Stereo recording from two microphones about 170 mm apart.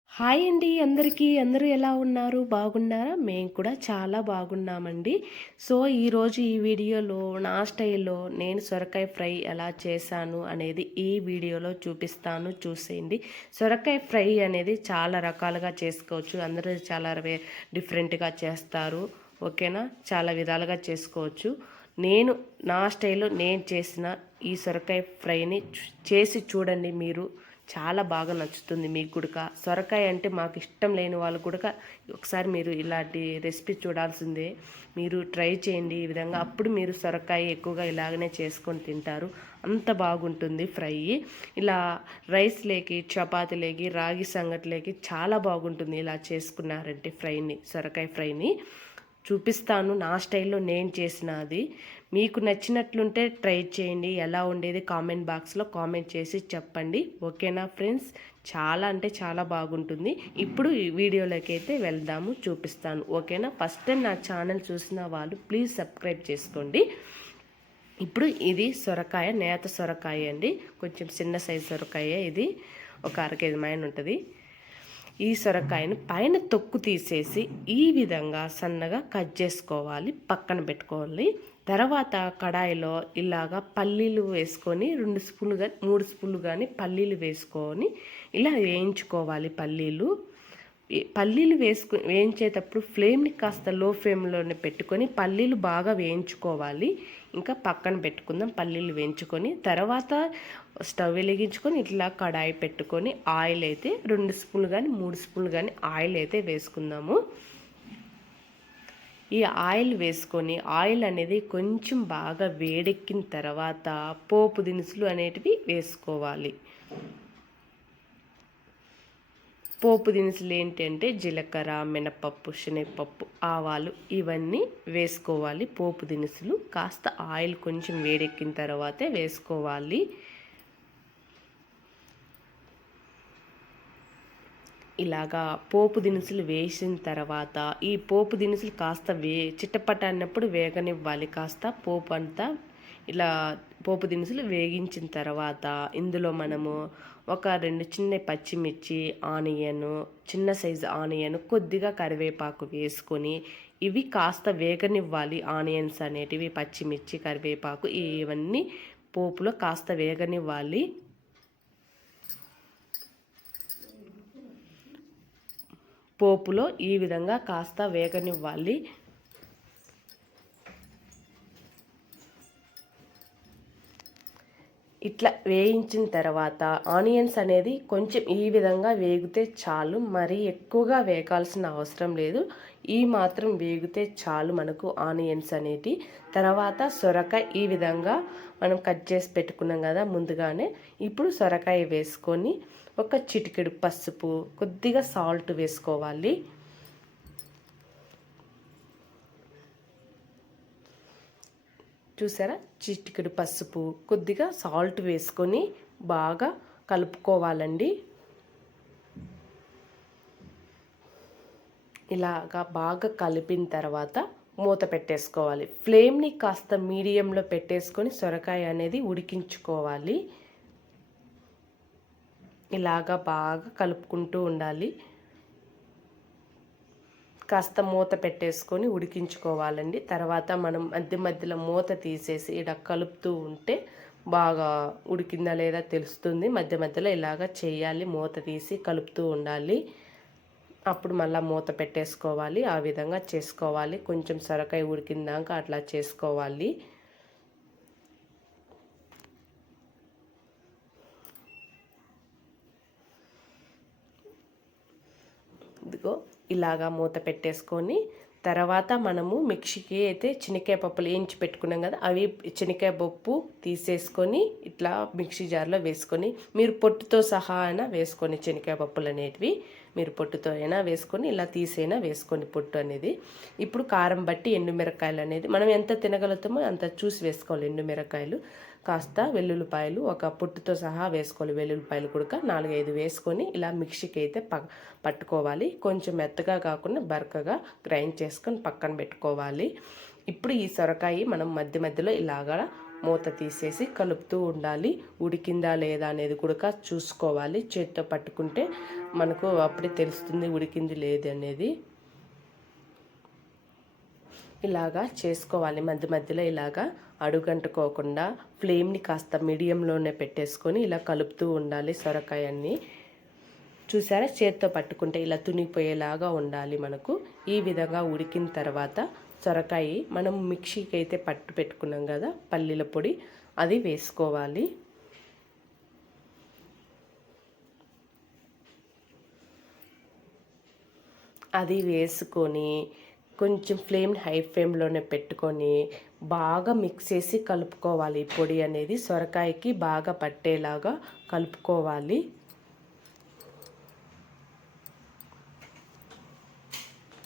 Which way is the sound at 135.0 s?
Centre (ahead or behind).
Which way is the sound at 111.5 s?
10° right (ahead or behind).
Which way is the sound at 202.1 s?
Centre (ahead or behind).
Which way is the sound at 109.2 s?
Centre (ahead or behind).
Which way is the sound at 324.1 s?
5° left (ahead or behind).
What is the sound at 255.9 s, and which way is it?
Speech, centre (ahead or behind).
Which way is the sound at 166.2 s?
10° right (ahead or behind).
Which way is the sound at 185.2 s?
Centre (ahead or behind).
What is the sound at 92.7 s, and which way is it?
Speech, 10° right (ahead or behind).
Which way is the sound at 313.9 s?
10° right (ahead or behind).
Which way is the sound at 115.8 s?
5° right (ahead or behind).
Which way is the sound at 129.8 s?
55° right (ahead or behind).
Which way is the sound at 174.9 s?
5° right (ahead or behind).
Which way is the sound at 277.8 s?
5° right (ahead or behind).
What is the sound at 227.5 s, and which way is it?
Speech, centre (ahead or behind).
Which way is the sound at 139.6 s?
Centre (ahead or behind).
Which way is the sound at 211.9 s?
Centre (ahead or behind).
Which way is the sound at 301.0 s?
Centre (ahead or behind).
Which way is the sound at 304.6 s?
Centre (ahead or behind).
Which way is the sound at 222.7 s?
Centre (ahead or behind).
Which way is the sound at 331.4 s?
5° right (ahead or behind).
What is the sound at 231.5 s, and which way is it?
A woman's voice, 10° right (ahead or behind).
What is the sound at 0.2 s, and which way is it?
A woman's voice, 10° left (ahead or behind).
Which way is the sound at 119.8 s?
15° right (ahead or behind).